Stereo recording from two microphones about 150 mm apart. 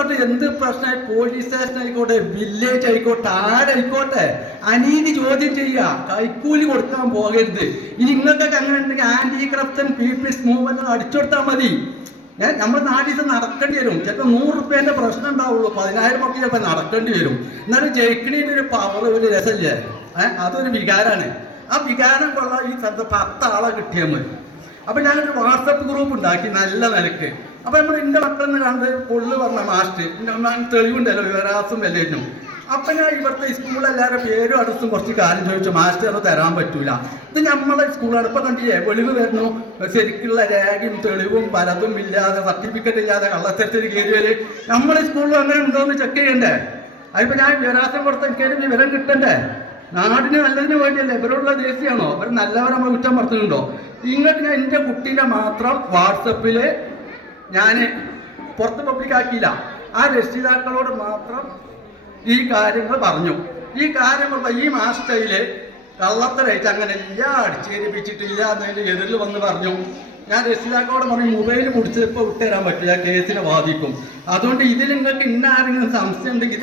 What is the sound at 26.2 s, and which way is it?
A man's voice, 30° right (ahead or behind).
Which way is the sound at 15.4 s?
55° right (ahead or behind).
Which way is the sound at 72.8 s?
35° right (ahead or behind).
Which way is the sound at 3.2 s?
55° right (ahead or behind).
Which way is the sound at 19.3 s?
55° right (ahead or behind).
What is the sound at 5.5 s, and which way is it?
A man's voice, 55° right (ahead or behind).